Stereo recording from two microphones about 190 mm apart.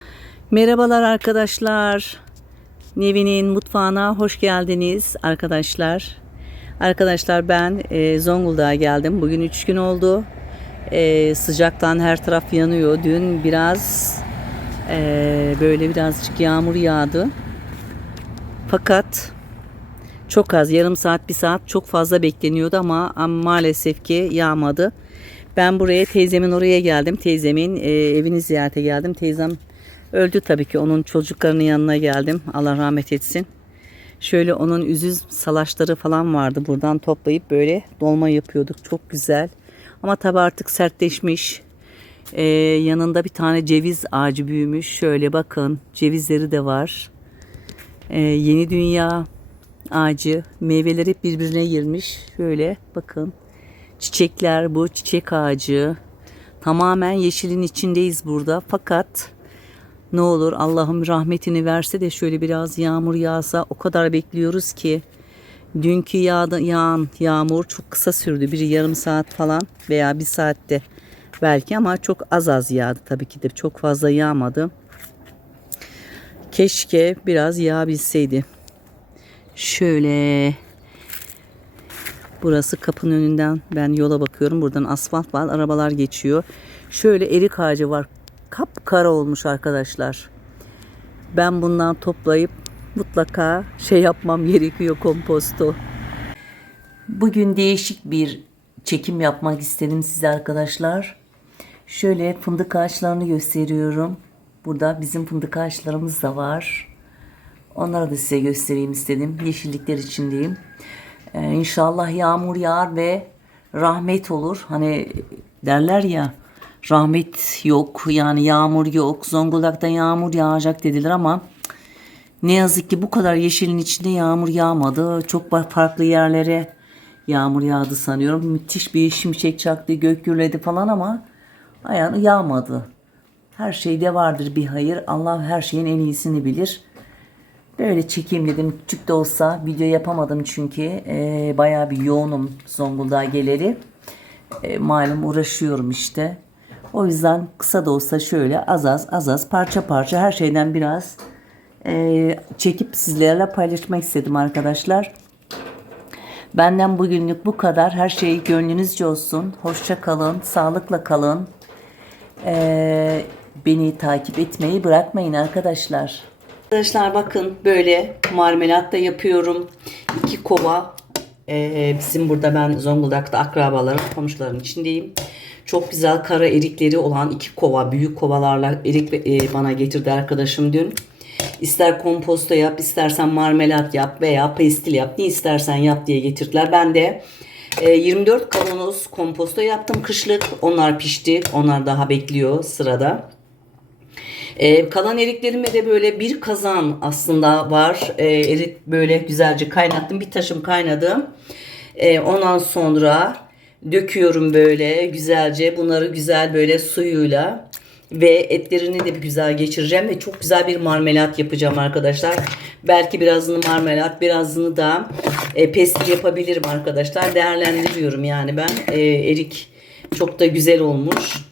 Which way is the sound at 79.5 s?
Centre (ahead or behind).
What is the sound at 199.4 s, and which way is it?
Speech, 5° left (ahead or behind).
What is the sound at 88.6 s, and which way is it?
Speech, 10° right (ahead or behind).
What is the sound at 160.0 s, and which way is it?
A woman's voice, 15° left (ahead or behind).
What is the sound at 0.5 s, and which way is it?
Speech, centre (ahead or behind).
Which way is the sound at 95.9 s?
65° left (ahead or behind).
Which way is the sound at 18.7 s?
5° right (ahead or behind).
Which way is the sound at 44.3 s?
5° right (ahead or behind).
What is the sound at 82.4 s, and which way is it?
Speech, centre (ahead or behind).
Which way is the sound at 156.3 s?
5° right (ahead or behind).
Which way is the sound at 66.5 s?
Centre (ahead or behind).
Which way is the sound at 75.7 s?
Centre (ahead or behind).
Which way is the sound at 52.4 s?
5° right (ahead or behind).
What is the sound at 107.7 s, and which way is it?
A woman's voice, 5° right (ahead or behind).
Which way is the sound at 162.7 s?
10° right (ahead or behind).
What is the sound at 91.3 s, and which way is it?
A woman's voice, 10° right (ahead or behind).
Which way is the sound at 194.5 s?
Centre (ahead or behind).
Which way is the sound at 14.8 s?
5° right (ahead or behind).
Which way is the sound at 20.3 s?
5° right (ahead or behind).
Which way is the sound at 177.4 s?
Centre (ahead or behind).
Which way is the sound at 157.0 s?
5° right (ahead or behind).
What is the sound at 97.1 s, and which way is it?
A woman's voice, centre (ahead or behind).